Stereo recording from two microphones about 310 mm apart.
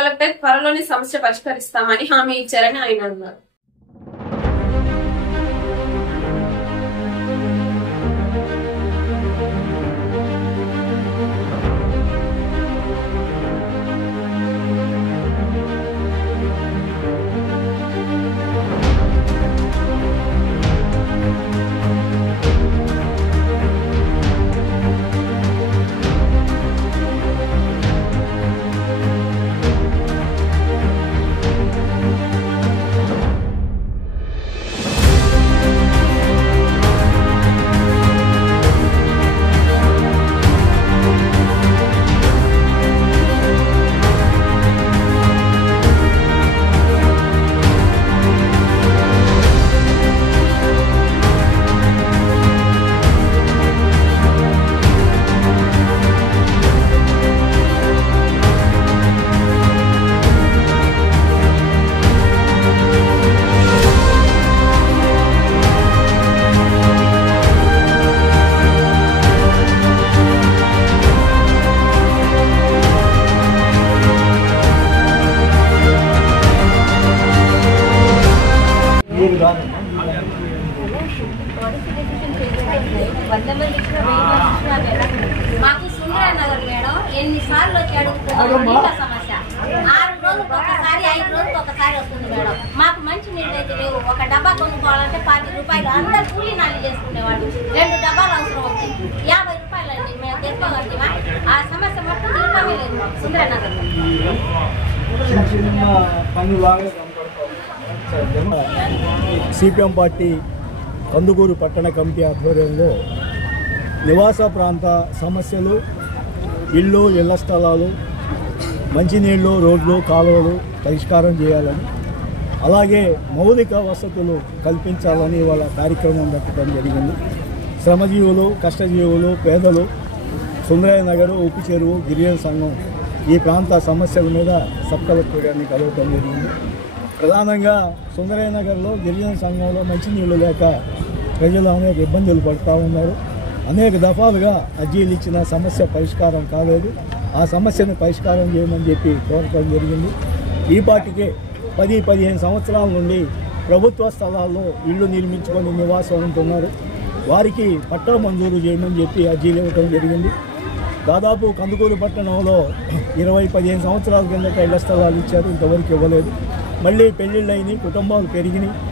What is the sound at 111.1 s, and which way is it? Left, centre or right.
Speech, left.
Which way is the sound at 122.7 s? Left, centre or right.
Left.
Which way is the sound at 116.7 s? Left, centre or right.
Left.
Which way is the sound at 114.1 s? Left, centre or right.
Left.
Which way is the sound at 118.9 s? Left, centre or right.
Left.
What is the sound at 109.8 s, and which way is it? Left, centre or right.
Speech, left.